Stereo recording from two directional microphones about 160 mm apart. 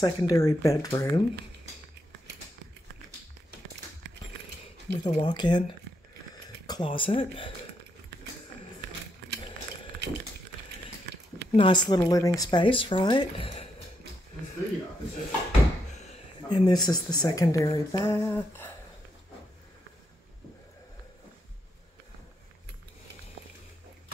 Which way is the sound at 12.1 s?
20° left (ahead or behind).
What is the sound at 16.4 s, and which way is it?
Speech, 25° left (ahead or behind).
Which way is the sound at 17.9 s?
15° left (ahead or behind).